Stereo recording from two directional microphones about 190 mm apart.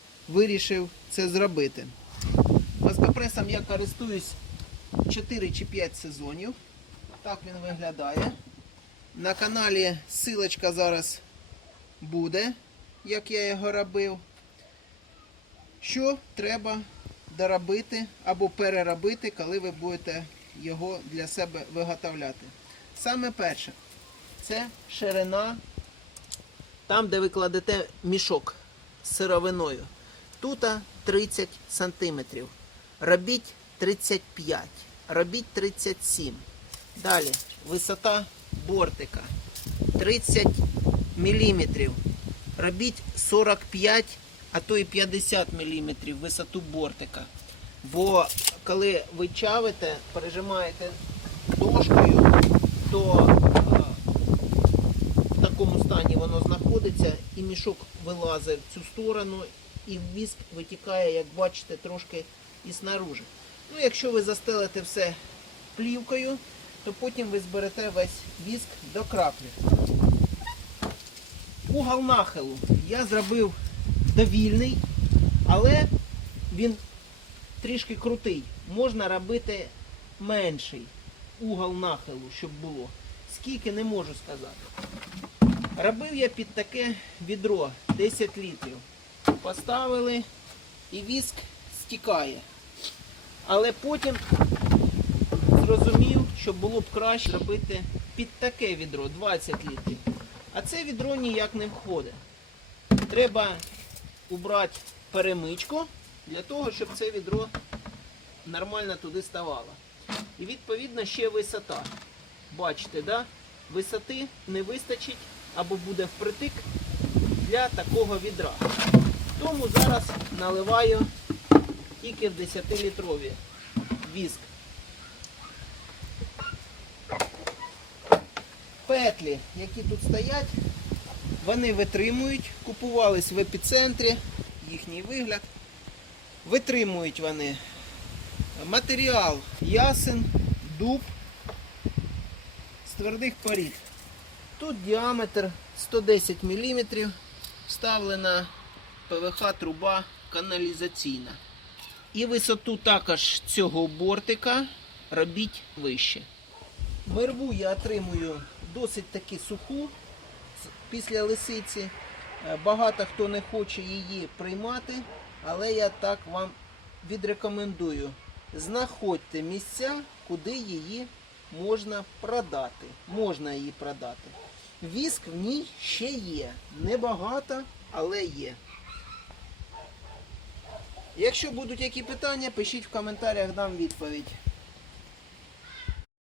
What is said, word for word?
вирішив це зробити. Плоскопресом я користуюсь чотири чи п'ять сезонів. Так він виглядає. На каналі ссылочка зараз буде, як я його робив. Що треба доробити або переробити, коли ви будете його для себе виготовляти. Саме перше, це ширина, там де ви кладете мішок з сировиною. Тут тридцять сантиметрів. Робіть тридцять п'ять, робіть тридцять сім. Далі, висота бортика тридцять міліметрів. Робіть сорок п'ять, а то і п'ятдесят міліметрів висоту бортика. Бо коли ви чавите, прижимаєте дошкою, то а, в такому стані воно знаходиться і мішок вилазить в цю сторону і віск витікає, як бачите, трошки і снаружи. Ну, якщо ви застелите все плівкою, то потім ви зберете весь віск до краплі. Угол нахилу я зробив довільний, але він трішки крутий. Можна робити менший угол нахилу, щоб було. Скільки, не можу сказати. Робив я під таке відро десять літрів. Поставили і віск стікає. Але потім зрозумів, що було б краще робити під таке відро двадцять літрів. А це відро ніяк не входить. Треба убрати перемичку для того, щоб це відро нормально туди ставало. І відповідно ще висота. Бачите, да? Висоти не вистачить або буде впритик для такого відра. Тому зараз наливаю тільки в десятилітрові віск. Петлі, які тут стоять, вони витримують, купувались в епіцентрі, їхній вигляд. Витримують вони. Матеріал ясен, дуб з твердих порід. Тут діаметр сто десять міліметрів, вставлена пе ве ха труба каналізаційна. І висоту також цього бортика робіть вище. Мерву я отримую досить таки суху після лисиці. Багато хто не хоче її приймати, але я так вам відрекомендую. Знаходьте місця, куди її можна продати. Можна її продати. Віск в ній ще є. Небагато, але є. Якщо будуть які питання, пишіть в коментарях, дам відповідь.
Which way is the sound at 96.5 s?
35° left (ahead or behind).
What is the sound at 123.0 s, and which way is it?
Speech, 30° left (ahead or behind).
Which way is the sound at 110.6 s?
25° left (ahead or behind).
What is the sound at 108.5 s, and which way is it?
Speech, 25° left (ahead or behind).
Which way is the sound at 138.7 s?
30° left (ahead or behind).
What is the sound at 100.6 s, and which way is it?
Speech, 35° left (ahead or behind).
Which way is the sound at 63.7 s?
30° left (ahead or behind).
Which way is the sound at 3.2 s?
45° left (ahead or behind).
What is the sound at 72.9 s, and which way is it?
Speech, 40° left (ahead or behind).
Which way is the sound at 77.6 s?
35° left (ahead or behind).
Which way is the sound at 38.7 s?
45° left (ahead or behind).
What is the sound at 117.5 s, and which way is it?
Speech, 25° left (ahead or behind).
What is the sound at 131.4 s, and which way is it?
Speech, 45° left (ahead or behind).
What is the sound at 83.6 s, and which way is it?
Speech, 40° left (ahead or behind).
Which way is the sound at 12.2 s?
50° left (ahead or behind).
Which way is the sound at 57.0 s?
25° left (ahead or behind).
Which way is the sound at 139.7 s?
40° left (ahead or behind).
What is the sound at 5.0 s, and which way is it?
Speech, 35° left (ahead or behind).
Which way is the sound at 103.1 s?
35° left (ahead or behind).